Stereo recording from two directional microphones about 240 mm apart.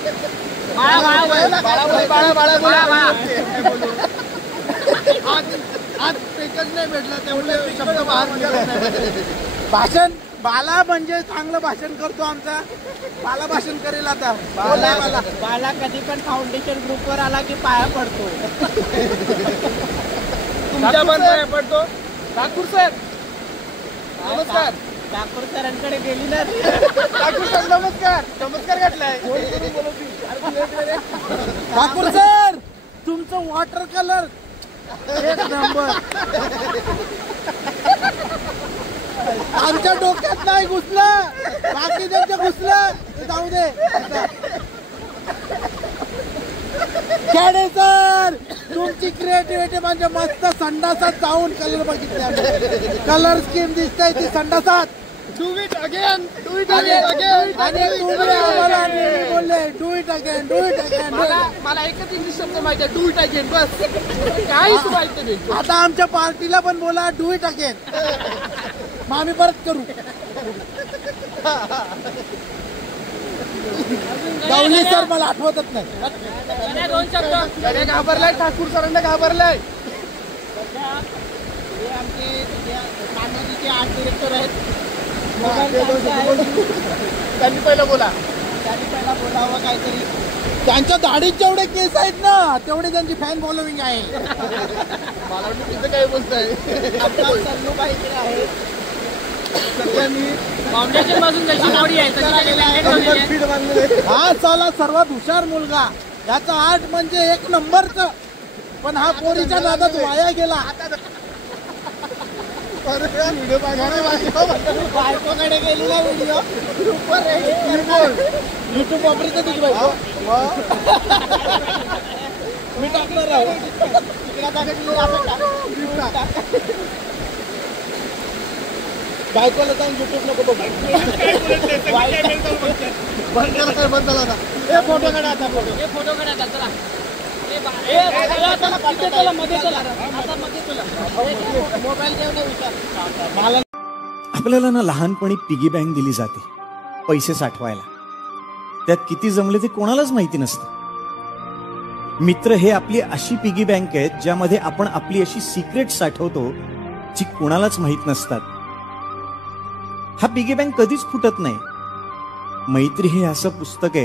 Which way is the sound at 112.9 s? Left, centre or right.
Centre.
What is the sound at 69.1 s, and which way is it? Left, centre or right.
Speech, centre.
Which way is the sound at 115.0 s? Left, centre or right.
Centre.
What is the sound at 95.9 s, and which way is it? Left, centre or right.
Speech, centre.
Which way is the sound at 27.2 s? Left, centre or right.
Centre.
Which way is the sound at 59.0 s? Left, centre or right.
Centre.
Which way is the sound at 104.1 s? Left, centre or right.
Centre.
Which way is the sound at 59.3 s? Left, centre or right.
Centre.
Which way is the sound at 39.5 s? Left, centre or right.
Centre.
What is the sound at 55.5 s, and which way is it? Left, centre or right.
Speech, centre.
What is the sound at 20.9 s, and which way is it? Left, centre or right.
Speech, centre.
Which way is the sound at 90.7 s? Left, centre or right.
Centre.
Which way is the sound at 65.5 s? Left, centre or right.
Centre.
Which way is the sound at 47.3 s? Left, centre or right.
Centre.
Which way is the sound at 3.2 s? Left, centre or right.
Centre.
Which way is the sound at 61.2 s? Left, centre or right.
Centre.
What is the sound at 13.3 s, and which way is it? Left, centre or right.
Speech, centre.